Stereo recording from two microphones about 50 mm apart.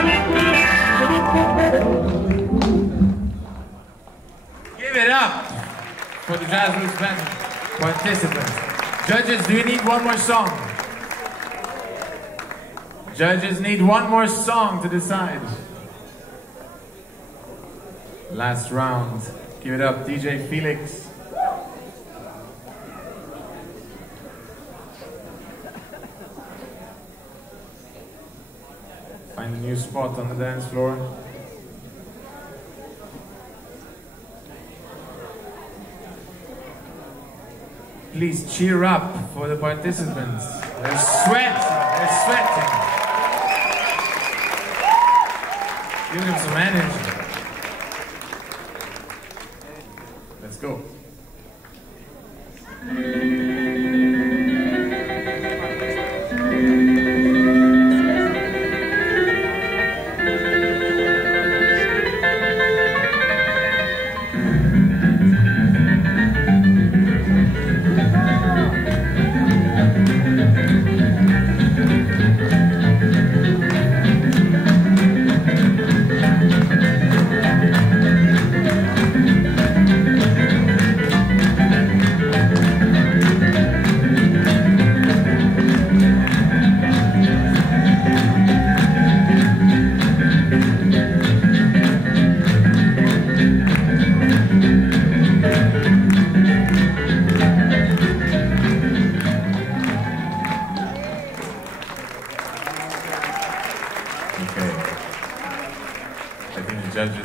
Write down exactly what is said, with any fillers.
Give it up for the Jazz Roots Band participants. Judges, do you need one more song? Judges need one more song to decide. Last round. Give it up, D J Felix. Find a new spot on the dance floor. Please cheer up for the participants. They're sweating, they're sweating. Give them some energy. Let's go.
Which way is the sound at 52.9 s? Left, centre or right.
Centre.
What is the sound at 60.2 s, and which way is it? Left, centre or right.
Organ, left.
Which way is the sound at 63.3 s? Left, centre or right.
Centre.